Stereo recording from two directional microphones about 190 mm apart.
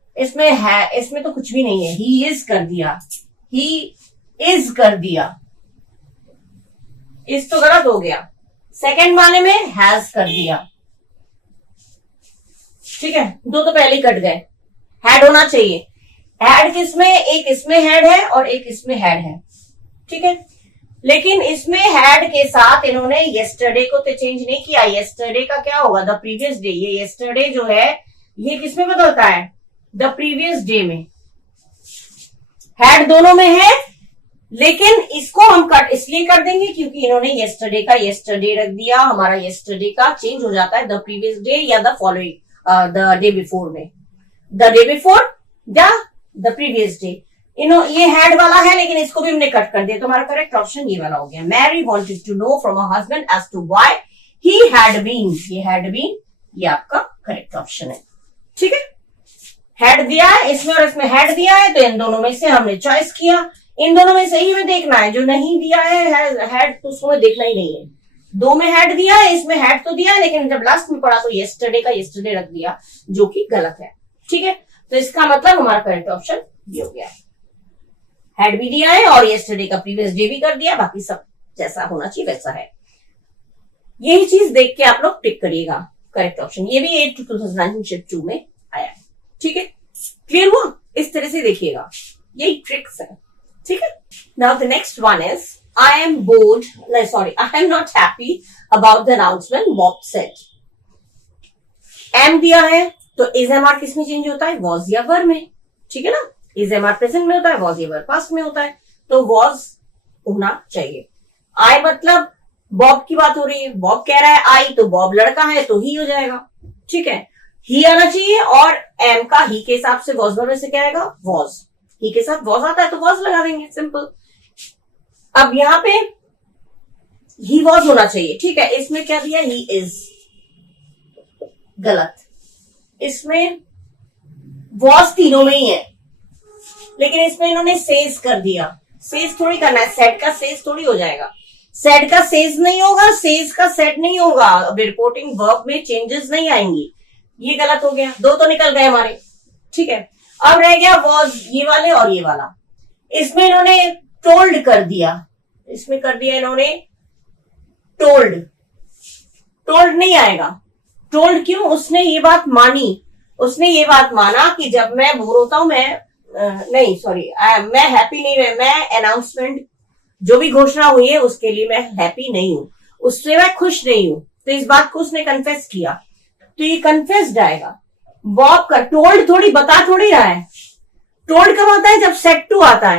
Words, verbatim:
इसमें है, इसमें तो कुछ भी नहीं है। ही इज कर दिया, ही इज कर दिया, इस तो गलत हो गया। सेकंड वाले में हैज कर दिया, ठीक है, दो तो पहले ही कट गए। हैड होना चाहिए, हैड किसमें, एक इसमें हैड है और एक इसमें हैड है, ठीक है। लेकिन इसमें हैड के साथ इन्होंने येस्टरडे को तो चेंज नहीं किया। येस्टरडे का क्या होगा, द प्रीवियस डे। ये येस्टरडे जो है ये किसमें बदलता है, द प्रीवियस डे में। हैड दोनों में है, लेकिन इसको हम कट इसलिए कर देंगे क्योंकि इन्होंने येस्टरडे का येस्टरडे रख दिया। हमारा येस्टरडे का चेंज हो जाता है द प्रीवियस डे या the following the day before में, the day before the the previous day. इनो ये हैड वाला है, लेकिन इसको भी हमने कट कर दिया, तो हमारा करेक्ट ऑप्शन ये वाला हो गया। Mary wanted to know from her husband as to why he had been, ये हैड बीन, ये आपका करेक्ट ऑप्शन है, ठीक है। हैड दिया है इसमें और इसमें हैड दिया है, तो इन दोनों में से हमने चॉइस किया। इन दोनों में से ही हमें देखना है, जो नहीं दिया है हैड तो उसको देखना ही नहीं है। दो में हैड दिया है, इसमें हैड तो दिया है, लेकिन जब लास्ट में पढ़ा तो येस्टरडे का येस्टरडे रख दिया, जो कि गलत है, ठीक है। तो इसका मतलब हमारा करेक्ट ऑप्शन ये हो गया है। हैड भी दिया है और येस्टरडे का प्रीवियस डे भी कर दिया, बाकी सब जैसा होना चाहिए वैसा है। यही चीज देख के आप लोग टिक करिएगा करेक्ट ऑप्शन। ये भी eight to two thousand nineteen shift to में आया है, ठीक है। क्लियर हुआ, इस तरह से देखिएगा, यही ट्रिक्स है, ठीक है। Now the next one is I am board, sorry I am not happy about the announcement Bob said. M दिया है तो इज एम आर किस में चेंज होता है, वॉज या वर में, ठीक है ना। इज एम आर प्रेजेंट में होता है, वॉज या वर पास्ट में होता है, तो वॉज होना चाहिए। आई मतलब बॉब की बात हो रही है, बॉब कह रहा है आई, तो बॉब लड़का है तो ही हो जाएगा, ठीक है। ही आना चाहिए, और एम का ही के हिसाब से वॉज में से क्या आएगा, वॉज। ही के साथ वॉज आता है तो वॉज लगा देंगे, सिंपल। अब यहां पे ही वॉज होना चाहिए, ठीक है। इसमें क्या दिया, ही इज, गलत। इसमें वॉज तीनों में ही है, लेकिन इसमें इन्होंने सेज कर दिया। सेज थोड़ी करना है, सेड का सेज थोड़ी हो जाएगा। सेड का सेज नहीं होगा, सेज का सेड नहीं होगा। अब रिपोर्टिंग वर्ब में चेंजेस नहीं आएंगी, ये गलत हो गया। दो तो निकल गए हमारे, ठीक है। अब रह गया वॉज ये वाले और ये वाला। इसमें इन्होंने टोल्ड कर दिया, इसमें कर दिया इन्होंने टोल्ड। टोल्ड नहीं आएगा, टोल्ड क्यों, उसने ये बात मानी, उसने ये बात माना कि जब मैं बोर होता हूं, मैं आ, नहीं सॉरी मैं हैप्पी नहीं रह, मैं अनाउंसमेंट जो भी घोषणा हुई है उसके लिए मैं हैप्पी नहीं हूं, उससे मैं खुश नहीं हूं। तो इस बात को उसने कन्फेस किया, तो ये कन्फेस्ड आएगा। बॉब का टोल्ड थोड़ी बता थोड़ी रहा है, टोल्ड कब आता है, जब सेड टू आता है।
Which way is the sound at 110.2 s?
15° left (ahead or behind).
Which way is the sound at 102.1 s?
10° left (ahead or behind).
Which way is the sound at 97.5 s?
15° left (ahead or behind).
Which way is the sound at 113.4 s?
15° left (ahead or behind).